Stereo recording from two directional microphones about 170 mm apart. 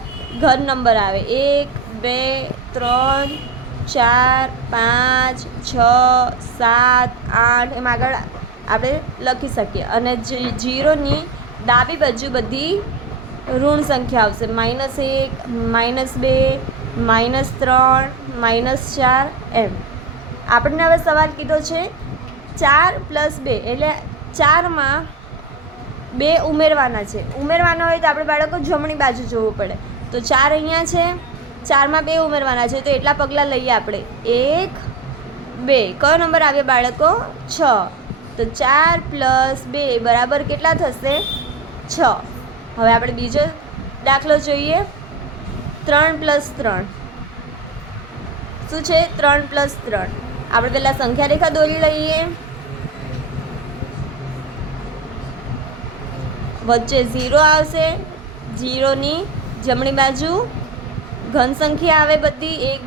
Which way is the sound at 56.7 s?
30° right (ahead or behind).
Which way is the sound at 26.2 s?
30° right (ahead or behind).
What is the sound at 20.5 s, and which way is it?
A woman's voice, 15° right (ahead or behind).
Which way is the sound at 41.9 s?
20° right (ahead or behind).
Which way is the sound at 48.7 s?
20° right (ahead or behind).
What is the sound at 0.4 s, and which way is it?
Female singing, 25° right (ahead or behind).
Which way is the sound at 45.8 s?
25° right (ahead or behind).